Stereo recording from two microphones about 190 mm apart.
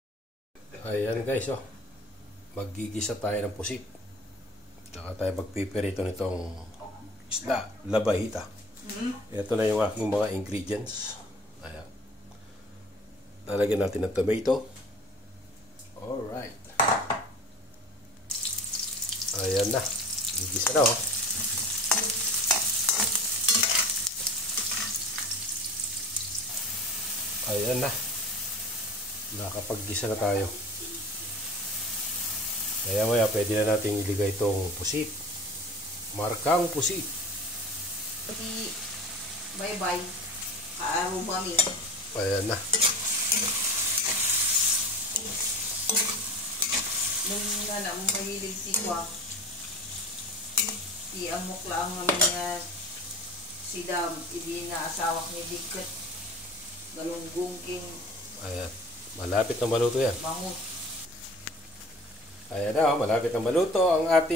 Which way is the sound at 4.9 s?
Centre (ahead or behind).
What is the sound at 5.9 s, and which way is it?
Speech, 5° right (ahead or behind).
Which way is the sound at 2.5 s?
5° left (ahead or behind).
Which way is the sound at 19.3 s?
5° left (ahead or behind).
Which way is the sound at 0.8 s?
10° left (ahead or behind).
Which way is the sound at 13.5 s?
5° right (ahead or behind).